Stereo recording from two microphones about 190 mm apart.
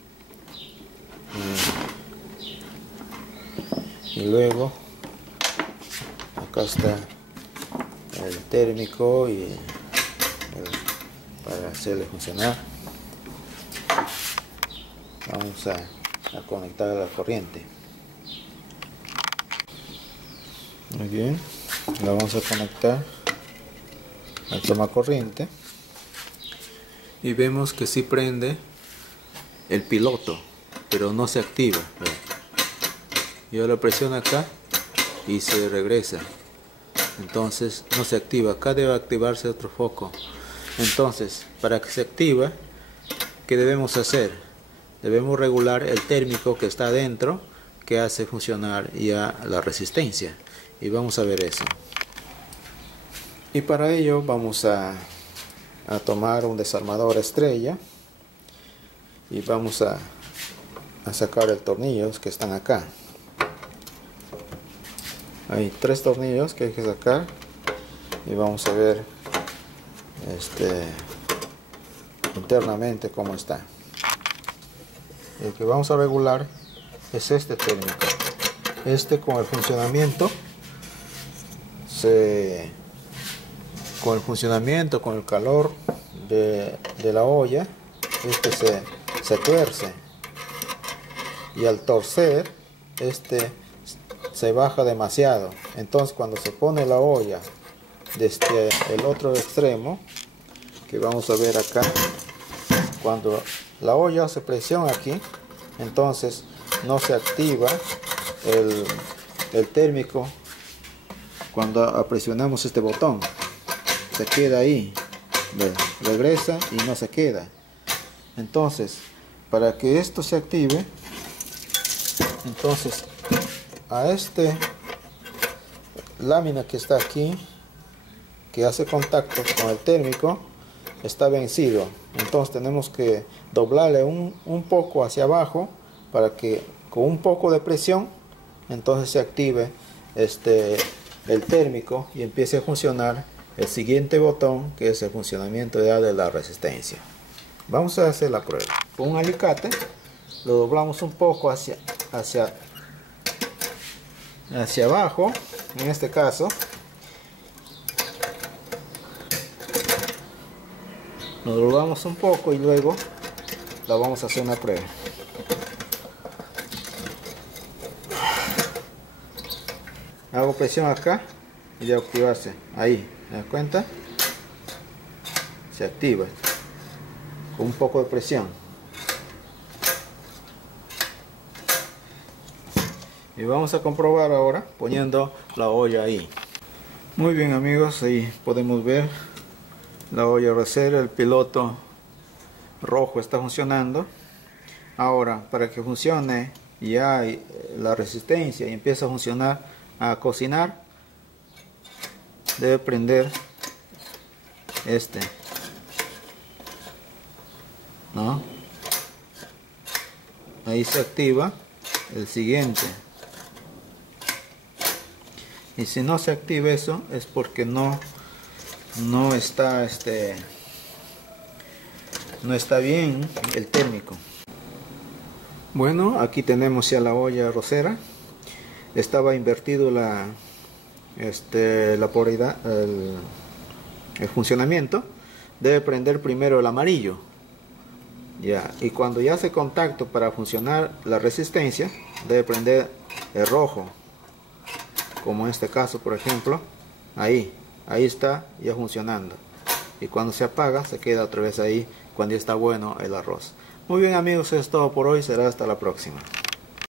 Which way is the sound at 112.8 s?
15° right (ahead or behind).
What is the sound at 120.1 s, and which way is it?
Speech, 15° right (ahead or behind).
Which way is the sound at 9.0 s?
20° right (ahead or behind).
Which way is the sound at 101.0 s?
Centre (ahead or behind).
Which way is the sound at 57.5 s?
20° right (ahead or behind).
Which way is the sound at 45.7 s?
Centre (ahead or behind).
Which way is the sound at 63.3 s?
Centre (ahead or behind).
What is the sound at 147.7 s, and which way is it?
Speech, 15° right (ahead or behind).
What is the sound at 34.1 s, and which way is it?
Cutlery, centre (ahead or behind).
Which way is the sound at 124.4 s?
Centre (ahead or behind).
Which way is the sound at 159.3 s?
Centre (ahead or behind).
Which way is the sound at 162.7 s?
Centre (ahead or behind).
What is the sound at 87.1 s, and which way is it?
Speech, 25° right (ahead or behind).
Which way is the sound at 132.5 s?
20° right (ahead or behind).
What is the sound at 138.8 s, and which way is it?
Speech, 20° right (ahead or behind).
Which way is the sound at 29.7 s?
Centre (ahead or behind).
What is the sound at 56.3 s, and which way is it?
Speech, centre (ahead or behind).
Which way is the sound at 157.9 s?
Centre (ahead or behind).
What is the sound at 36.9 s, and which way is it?
Speech, centre (ahead or behind).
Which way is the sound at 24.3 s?
Centre (ahead or behind).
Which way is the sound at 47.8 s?
Centre (ahead or behind).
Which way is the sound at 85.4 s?
20° right (ahead or behind).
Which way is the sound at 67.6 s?
Centre (ahead or behind).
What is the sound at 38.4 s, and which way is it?
Speech, 20° right (ahead or behind).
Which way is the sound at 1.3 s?
Centre (ahead or behind).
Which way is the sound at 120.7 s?
Centre (ahead or behind).